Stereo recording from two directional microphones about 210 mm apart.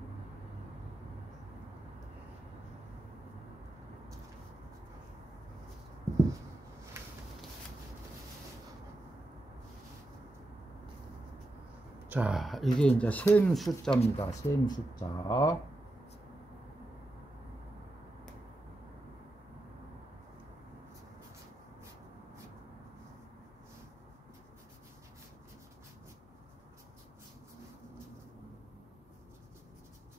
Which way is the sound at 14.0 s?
25° left (ahead or behind).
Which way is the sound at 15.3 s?
15° left (ahead or behind).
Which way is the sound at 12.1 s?
5° right (ahead or behind).